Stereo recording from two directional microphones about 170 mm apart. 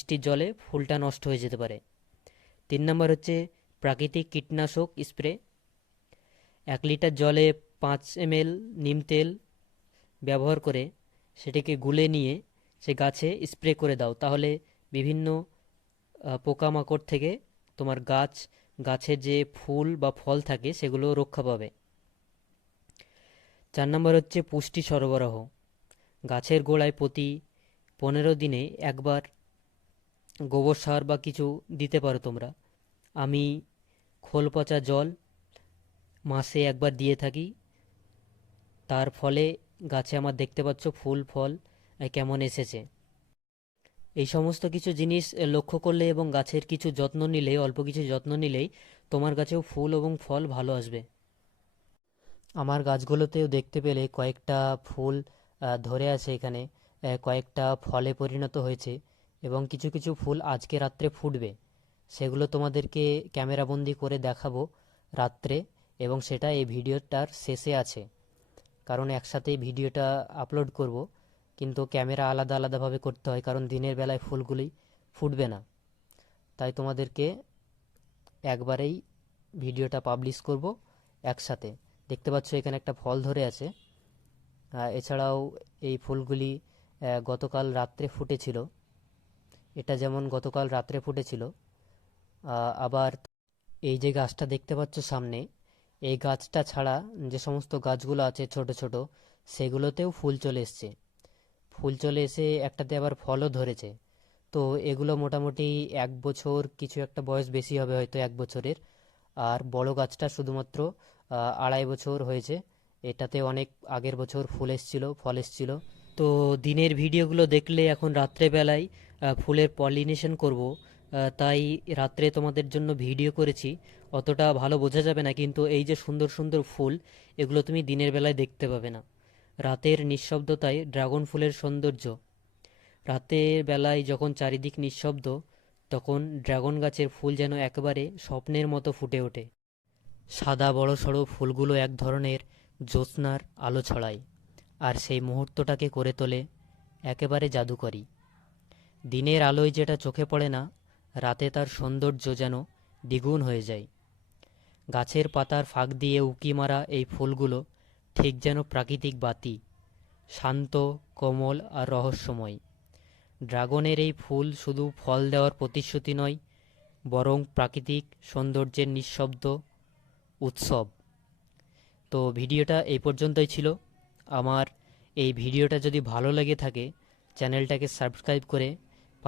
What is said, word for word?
বৃষ্টির জলে ফুলটা নষ্ট হয়ে যেতে পারে। তিন নম্বর হচ্ছে প্রাকৃতিক কীটনাশক স্প্রে। এক লিটার জলে পাঁচ এম এল নিম তেল ব্যবহার করে সেটিকে গুলে নিয়ে সে গাছে স্প্রে করে দাও, তাহলে বিভিন্ন পোকামাকড় থেকে তোমার গাছ গাছের যে ফুল বা ফল থাকে সেগুলো রক্ষা পাবে। চার নম্বর হচ্ছে পুষ্টি সরবরাহ। গাছের গোড়ায় প্রতি পনেরো দিনে একবার গোবর সার বা কিছু দিতে পারো তোমরা। আমি খোল পচা জল মাসে একবার দিয়ে থাকি, তার ফলে গাছে আমার দেখতে পাচ্ছ ফুল ফল কেমন এসেছে। এই সমস্ত কিছু জিনিস লক্ষ্য করলে এবং গাছের কিছু যত্ন নিলে, অল্প কিছু যত্ন নিলেই তোমার গাছেও ফুল এবং ফল ভালো আসবে। আমার গাছগুলোতেও দেখতে পেলে কয়েকটা ফুল ধরে আছে, এখানে কয়েকটা ফলে পরিণত হয়েছে এবং কিছু কিছু ফুল আজকে রাত্রে ফুটবে। সেগুলো তোমাদেরকে ক্যামেরাবন্দি করে দেখাবো রাত্রে, এবং সেটা এই ভিডিওটার শেষে আছে, কারণ একসাথেই ভিডিওটা আপলোড করব, কিন্তু ক্যামেরা আলাদা আলাদাভাবে করতে হয়, কারণ দিনের বেলায় ফুলগুলি ফুটবে না। তাই তোমাদেরকে একবারেই ভিডিওটা পাবলিশ করব একসাথে। দেখতে পাচ্ছ এখানে একটা ফল ধরে আছে। এছাড়াও এই ফুলগুলি গতকাল রাত্রে ফুটেছিল, এটা যেমন গতকাল রাত্রে ফুটেছিল। আবার এই যে গাছটা দেখতে পাচ্ছ সামনে, এই গাছটা ছাড়া যে সমস্ত গাছগুলো আছে ছোট ছোট, সেগুলোতেও ফুল চলে এসছে। ফুল চলে এসে একটাতে আবার ফলও ধরেছে। তো এগুলো মোটামুটি এক বছর কিছু একটা বয়স বেশি হবে, হয়তো এক বছরের। আর বড় গাছটা শুধুমাত্র আড়াই বছর হয়েছে, এটাতে অনেক আগের বছর ফুল এসছিল, ফল এসছিল। তো দিনের ভিডিওগুলো দেখলে এখন রাত্রেবেলায় ফুলের পলিনেশন করব, তাই রাত্রে তোমাদের জন্য ভিডিও করেছি। অতটা ভালো বোঝা যাবে না, কিন্তু এই যে সুন্দর সুন্দর ফুল, এগুলো তুমি দিনের বেলায় দেখতে পাবে না। রাতের নিঃশব্দতায় ড্রাগন ফুলের সৌন্দর্য। রাতের বেলায় যখন চারিদিক নিঃশব্দ, তখন ড্রাগন গাছের ফুল যেন একেবারে স্বপ্নের মতো ফুটে ওঠে। সাদা বড় সড়ো ফুলগুলো এক ধরনের জ্যোৎস্নার আলো ছড়ায়, আর সেই মুহূর্তটাকে করে তোলে একেবারে জাদুকরী। দিনের আলোয় যেটা চোখে পড়ে না, রাতে তার সৌন্দর্য যেন দ্বিগুণ হয়ে যায়। গাছের পাতার ফাঁক দিয়ে উকি মারা এই ফুলগুলো ঠিক যেন প্রাকৃতিক বাতি, শান্ত, কোমল আর রহস্যময়। ড্রাগনের এই ফুল শুধু ফল দেওয়ার প্রতিশ্রুতি নয়, বরং প্রাকৃতিক সৌন্দর্যের নিঃশব্দ উৎসব। তো ভিডিওটা এই পর্যন্তই ছিল। আমার এই ভিডিওটা যদি ভালো লেগে থাকে, চ্যানেলটাকে সাবস্ক্রাইব করে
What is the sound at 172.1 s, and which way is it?
Speech, 35° left (ahead or behind).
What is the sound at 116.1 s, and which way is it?
Speech, 40° left (ahead or behind).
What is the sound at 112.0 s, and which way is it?
Speech, 20° left (ahead or behind).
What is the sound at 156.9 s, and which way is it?
Speech, 35° left (ahead or behind).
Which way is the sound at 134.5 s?
35° left (ahead or behind).